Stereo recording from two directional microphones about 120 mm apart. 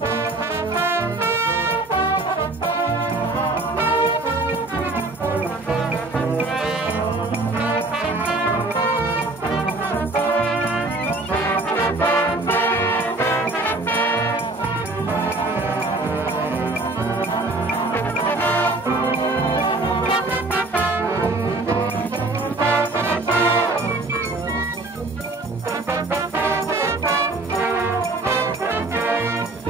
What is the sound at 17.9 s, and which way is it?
Music, 15° left (ahead or behind).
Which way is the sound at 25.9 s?
20° right (ahead or behind).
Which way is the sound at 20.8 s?
15° right (ahead or behind).